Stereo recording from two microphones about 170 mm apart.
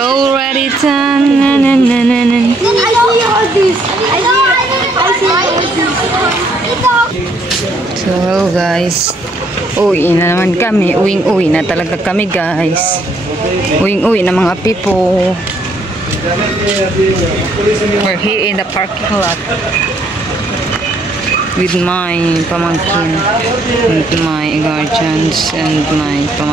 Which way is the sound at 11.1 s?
5° left (ahead or behind).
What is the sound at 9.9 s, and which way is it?
Speech, 15° left (ahead or behind).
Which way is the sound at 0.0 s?
Centre (ahead or behind).